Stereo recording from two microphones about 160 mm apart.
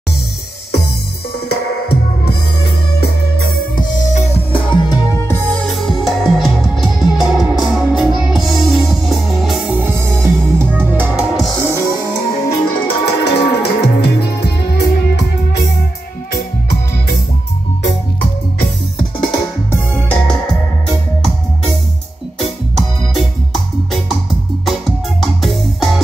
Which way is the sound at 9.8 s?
15° right (ahead or behind).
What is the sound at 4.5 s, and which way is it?
Music, 30° left (ahead or behind).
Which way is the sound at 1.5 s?
85° left.